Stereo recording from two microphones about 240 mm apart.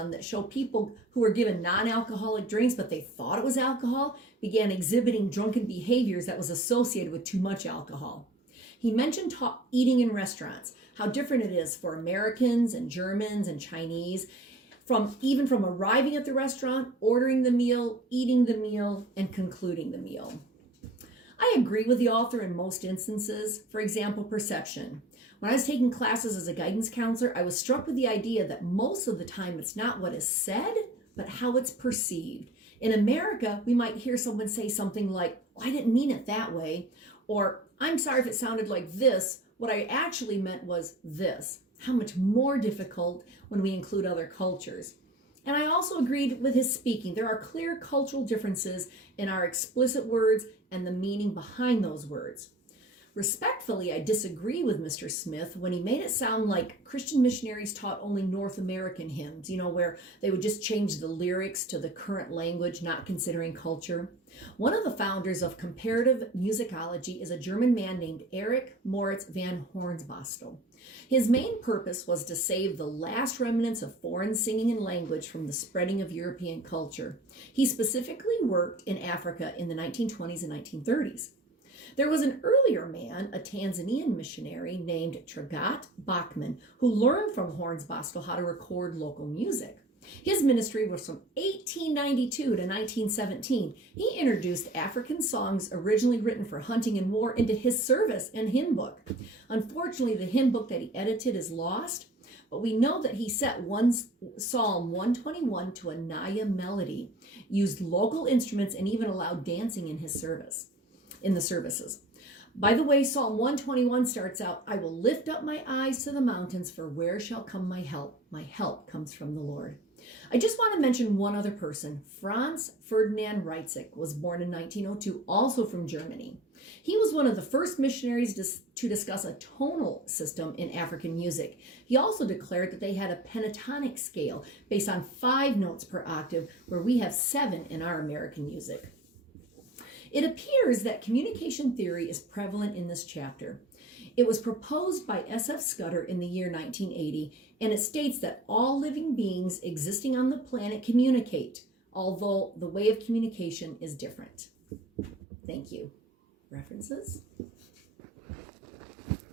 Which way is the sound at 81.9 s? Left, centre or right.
Left.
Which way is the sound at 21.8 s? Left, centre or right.
Left.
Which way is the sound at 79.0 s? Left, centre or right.
Left.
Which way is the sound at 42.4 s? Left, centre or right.
Left.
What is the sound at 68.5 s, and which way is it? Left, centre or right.
Speech, left.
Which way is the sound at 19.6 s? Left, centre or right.
Left.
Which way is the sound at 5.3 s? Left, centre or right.
Left.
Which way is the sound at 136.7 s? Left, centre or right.
Left.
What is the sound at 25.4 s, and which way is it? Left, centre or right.
A woman's voice, left.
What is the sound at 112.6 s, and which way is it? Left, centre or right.
A woman's voice, left.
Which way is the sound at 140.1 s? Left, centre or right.
Left.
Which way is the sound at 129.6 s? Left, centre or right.
Left.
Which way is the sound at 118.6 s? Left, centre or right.
Left.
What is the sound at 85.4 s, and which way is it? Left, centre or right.
Speech, left.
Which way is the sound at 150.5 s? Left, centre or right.
Left.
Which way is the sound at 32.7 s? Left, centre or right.
Left.